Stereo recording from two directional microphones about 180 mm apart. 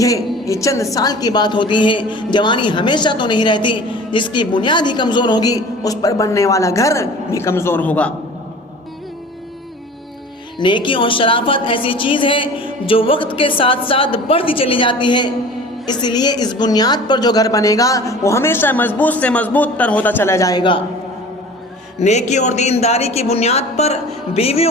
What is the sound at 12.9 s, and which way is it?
A woman's voice, 30° left (ahead or behind).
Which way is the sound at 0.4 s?
15° left (ahead or behind).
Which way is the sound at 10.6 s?
25° left (ahead or behind).